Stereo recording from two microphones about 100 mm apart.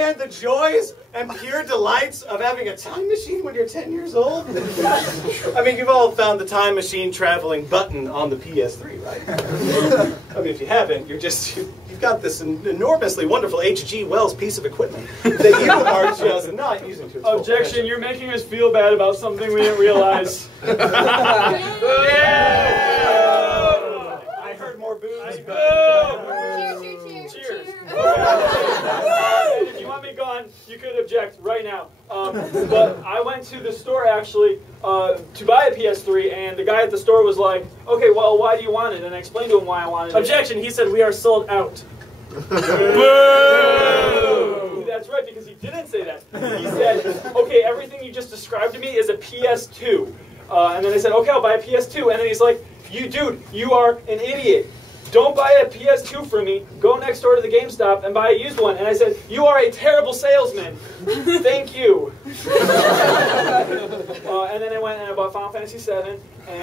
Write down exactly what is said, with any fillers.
And the joys and pure delights of having a time machine when you're ten years old? I mean, you've all found the time machine traveling button on the P S three, right? I mean, if you haven't, you're just, you've got this enormously wonderful H G Wells piece of equipment that you are just not using to its full Objection, potential. You're making us feel bad about something we didn't realize. Yeah! I heard more boos. Cheers, cheers, cheers. Cheers. If you want me gone, you could object right now. Um, but I went to the store actually uh, to buy a P S three, and the guy at the store was like, "Okay, well, why do you want it?" And I explained to him why I wanted it. Objection! He said we are sold out. Boo! That's right, because he didn't say that. He said, "Okay, everything you just described to me is a P S two." Uh, and then I said, "Okay, I'll buy a P S two." And then he's like, "You dude, you are an idiot. Don't buy a P S two for me. Go next door to the GameStop and buy a used one." And I said, "You are a terrible salesman. Thank you." uh, and then I went and I bought Final Fantasy seven. And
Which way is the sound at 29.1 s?
5° left (ahead or behind).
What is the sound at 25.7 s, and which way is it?
Sheep, 15° left (ahead or behind).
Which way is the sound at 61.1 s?
30° left (ahead or behind).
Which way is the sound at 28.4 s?
25° left (ahead or behind).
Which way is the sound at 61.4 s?
Centre (ahead or behind).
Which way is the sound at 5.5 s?
5° left (ahead or behind).